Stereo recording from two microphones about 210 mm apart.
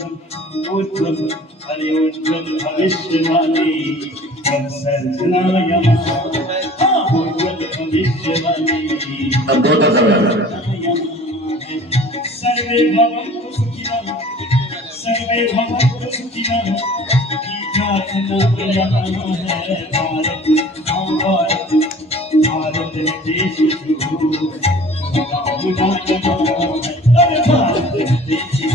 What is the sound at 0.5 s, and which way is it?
Speech, 30° left (ahead or behind).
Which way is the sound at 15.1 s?
30° left (ahead or behind).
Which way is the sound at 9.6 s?
55° right (ahead or behind).